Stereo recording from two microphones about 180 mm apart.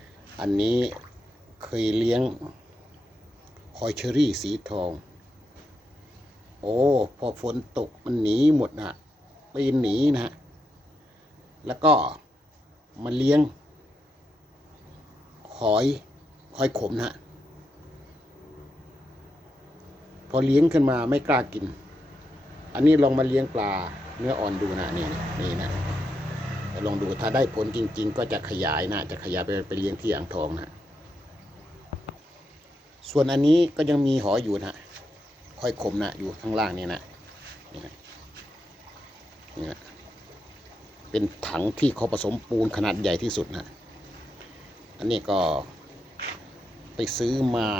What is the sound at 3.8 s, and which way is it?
Speech, centre (ahead or behind).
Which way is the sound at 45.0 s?
Centre (ahead or behind).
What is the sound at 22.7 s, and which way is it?
A man's voice, 10° right (ahead or behind).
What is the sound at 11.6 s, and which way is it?
Speech, 5° right (ahead or behind).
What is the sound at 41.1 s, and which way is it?
Speech, 5° left (ahead or behind).